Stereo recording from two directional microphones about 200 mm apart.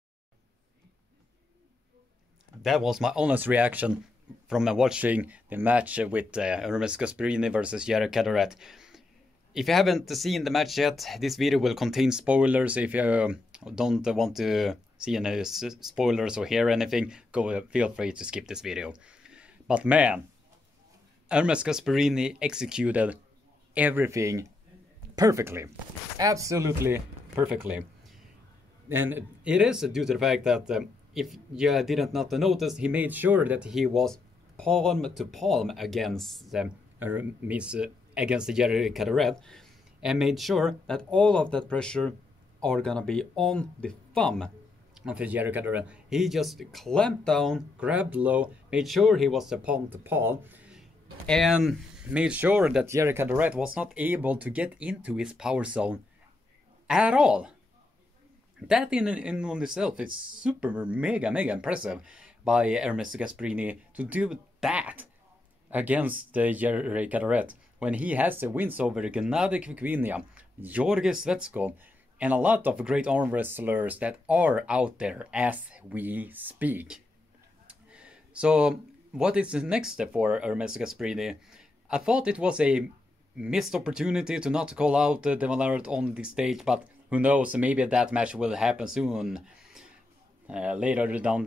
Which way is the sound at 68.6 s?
10° right (ahead or behind).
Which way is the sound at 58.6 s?
5° right (ahead or behind).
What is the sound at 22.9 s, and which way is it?
Speech, 5° right (ahead or behind).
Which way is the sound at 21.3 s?
5° right (ahead or behind).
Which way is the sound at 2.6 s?
Centre (ahead or behind).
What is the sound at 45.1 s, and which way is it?
Speech, 5° right (ahead or behind).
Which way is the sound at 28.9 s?
10° right (ahead or behind).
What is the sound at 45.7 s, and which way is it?
Speech, 5° right (ahead or behind).